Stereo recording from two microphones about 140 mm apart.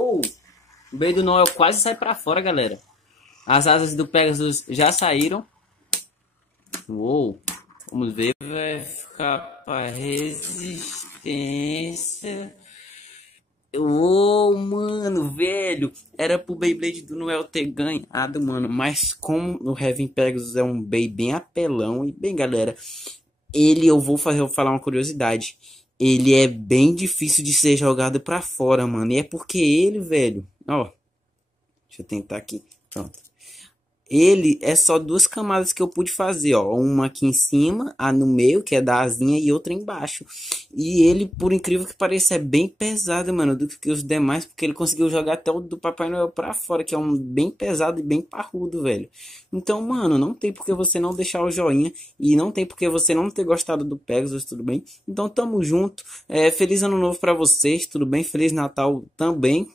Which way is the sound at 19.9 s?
Centre (ahead or behind).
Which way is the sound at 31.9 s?
Centre (ahead or behind).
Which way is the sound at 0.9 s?
40° left (ahead or behind).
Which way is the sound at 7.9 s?
50° left (ahead or behind).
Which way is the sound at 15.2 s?
15° left (ahead or behind).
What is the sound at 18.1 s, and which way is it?
Speech, 25° left (ahead or behind).